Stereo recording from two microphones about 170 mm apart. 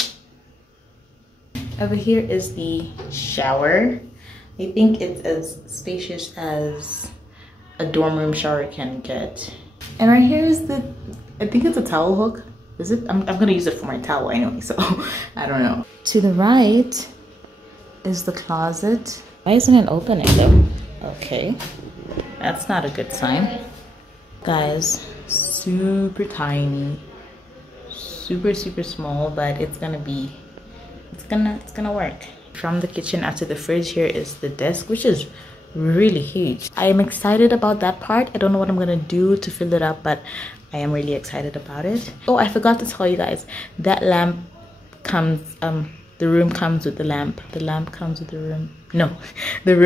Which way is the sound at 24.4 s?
30° left (ahead or behind).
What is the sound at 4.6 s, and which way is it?
Speech, centre (ahead or behind).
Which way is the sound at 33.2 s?
5° right (ahead or behind).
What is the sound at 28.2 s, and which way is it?
Speech, 5° left (ahead or behind).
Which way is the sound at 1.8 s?
15° left (ahead or behind).